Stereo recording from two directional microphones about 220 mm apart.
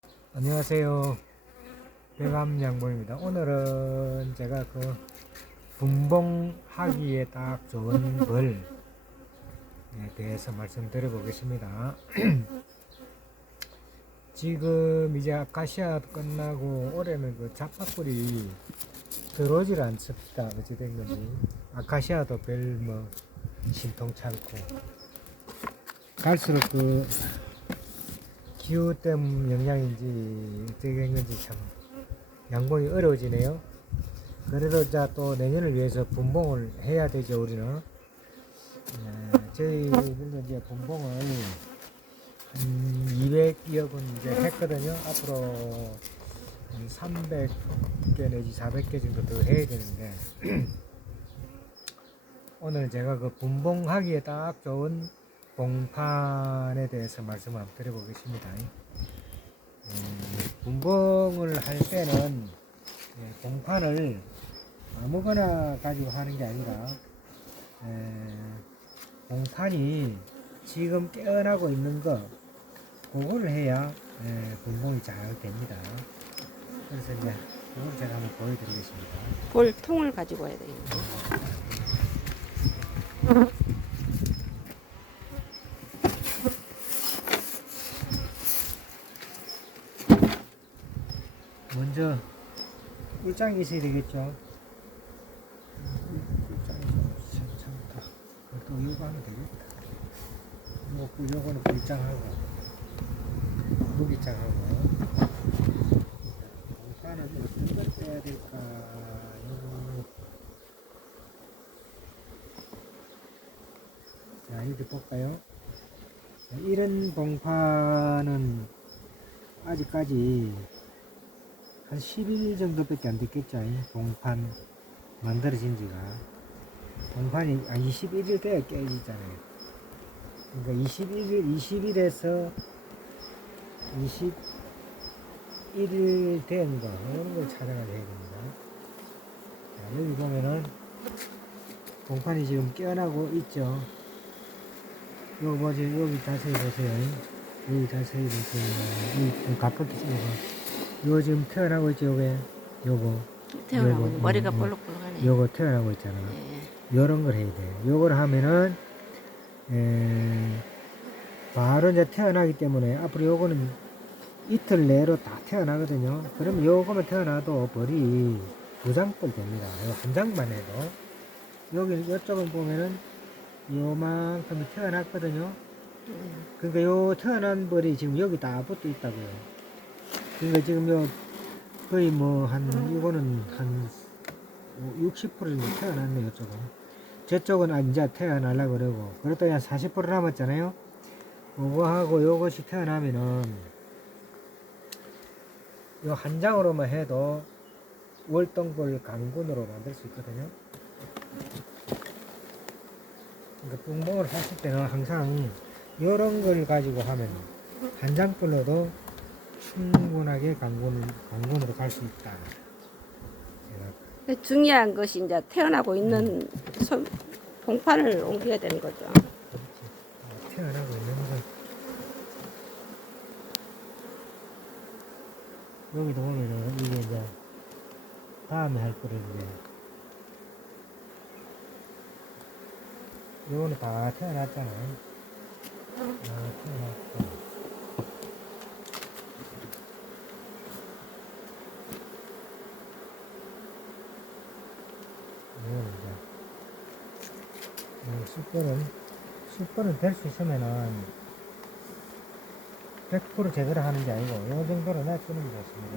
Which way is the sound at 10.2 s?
10° right (ahead or behind).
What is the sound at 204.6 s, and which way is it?
Speech, centre (ahead or behind).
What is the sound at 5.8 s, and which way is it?
Speech, 15° right (ahead or behind).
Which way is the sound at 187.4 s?
5° right (ahead or behind).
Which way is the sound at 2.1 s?
10° right (ahead or behind).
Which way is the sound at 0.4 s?
15° right (ahead or behind).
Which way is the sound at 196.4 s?
5° right (ahead or behind).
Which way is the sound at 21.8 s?
10° right (ahead or behind).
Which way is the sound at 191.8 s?
10° right (ahead or behind).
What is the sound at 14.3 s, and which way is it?
Speech, 10° right (ahead or behind).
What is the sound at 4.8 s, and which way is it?
Speech, 50° left (ahead or behind).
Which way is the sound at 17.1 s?
10° right (ahead or behind).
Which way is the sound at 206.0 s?
40° right (ahead or behind).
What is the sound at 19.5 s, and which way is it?
Speech, 20° right (ahead or behind).